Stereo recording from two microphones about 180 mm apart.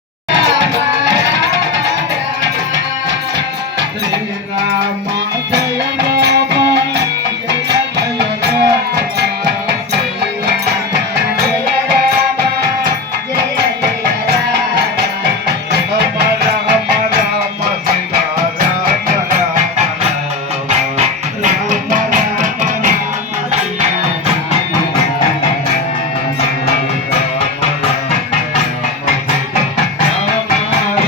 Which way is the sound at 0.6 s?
75° right (ahead or behind).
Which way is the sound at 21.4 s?
45° right (ahead or behind).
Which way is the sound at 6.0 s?
65° right (ahead or behind).